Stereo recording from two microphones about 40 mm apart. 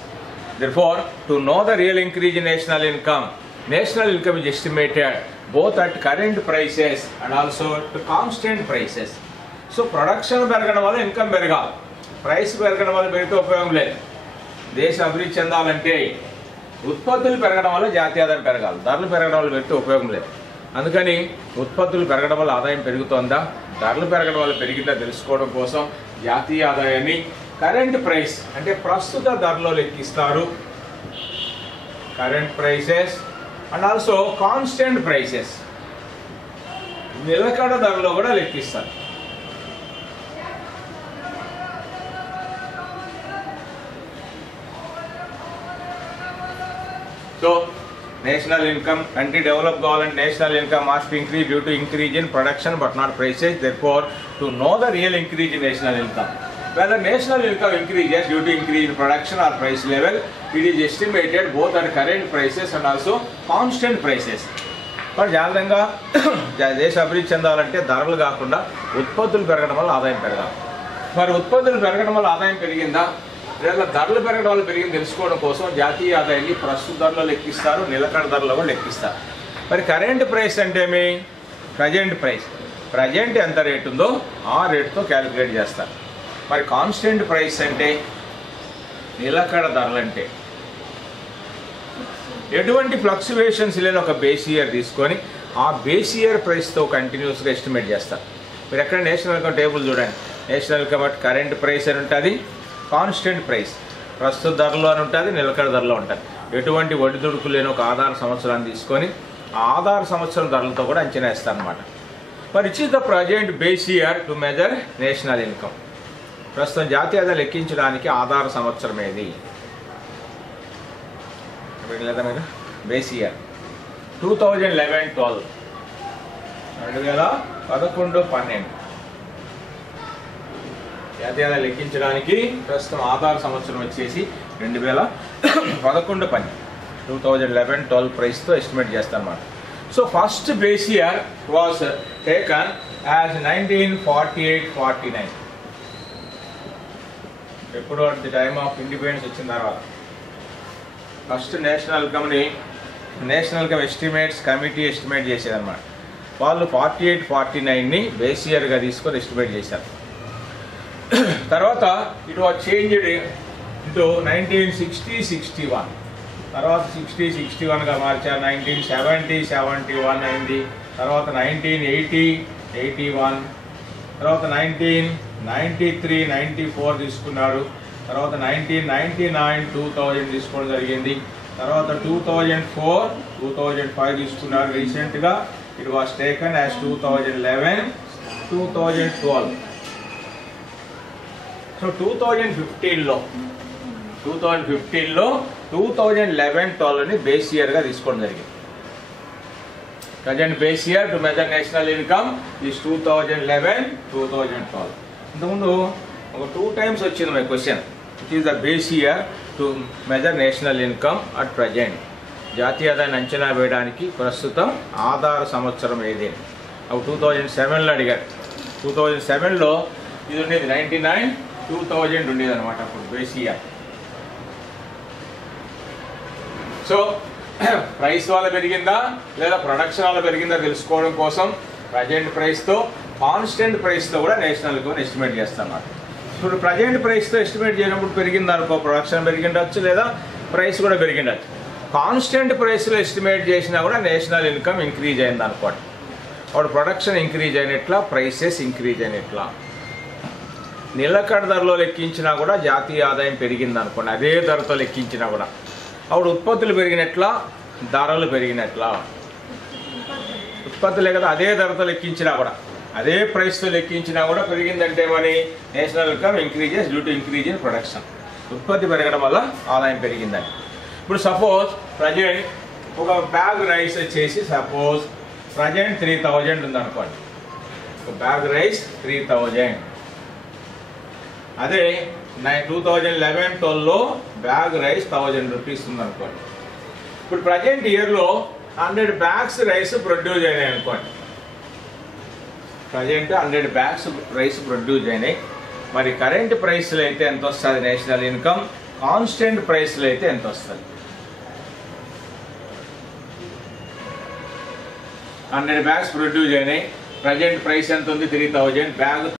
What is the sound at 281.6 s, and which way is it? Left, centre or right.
A man's voice, centre.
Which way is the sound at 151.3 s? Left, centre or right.
Centre.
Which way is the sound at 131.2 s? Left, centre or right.
Centre.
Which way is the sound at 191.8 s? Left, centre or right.
Centre.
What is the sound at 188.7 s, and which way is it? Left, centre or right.
A man's voice, centre.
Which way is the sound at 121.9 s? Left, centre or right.
Centre.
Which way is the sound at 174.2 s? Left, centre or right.
Centre.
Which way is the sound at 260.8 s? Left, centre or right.
Centre.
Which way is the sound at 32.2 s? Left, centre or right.
Centre.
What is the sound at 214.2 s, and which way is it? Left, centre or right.
A man's voice, centre.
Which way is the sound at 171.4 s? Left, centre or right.
Centre.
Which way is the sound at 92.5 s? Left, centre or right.
Centre.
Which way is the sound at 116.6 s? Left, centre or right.
Centre.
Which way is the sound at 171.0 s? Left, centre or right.
Centre.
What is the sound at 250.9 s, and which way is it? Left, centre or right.
A man's voice, centre.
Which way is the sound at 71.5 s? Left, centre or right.
Centre.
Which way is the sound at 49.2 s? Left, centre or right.
Centre.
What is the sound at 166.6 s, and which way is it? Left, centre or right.
Speech, centre.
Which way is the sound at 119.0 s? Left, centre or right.
Centre.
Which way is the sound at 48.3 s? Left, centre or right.
Centre.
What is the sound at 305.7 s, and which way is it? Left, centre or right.
A man's voice, centre.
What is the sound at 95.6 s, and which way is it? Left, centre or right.
A man's voice, centre.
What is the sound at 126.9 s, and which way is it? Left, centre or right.
A man's voice, centre.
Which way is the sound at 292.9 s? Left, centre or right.
Centre.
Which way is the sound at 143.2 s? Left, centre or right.
Centre.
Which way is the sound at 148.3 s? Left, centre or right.
Centre.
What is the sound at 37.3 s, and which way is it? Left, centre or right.
A man's voice, centre.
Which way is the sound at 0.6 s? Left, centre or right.
Centre.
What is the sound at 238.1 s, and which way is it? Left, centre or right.
A man's voice, centre.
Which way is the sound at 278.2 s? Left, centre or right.
Centre.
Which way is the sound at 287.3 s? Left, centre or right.
Centre.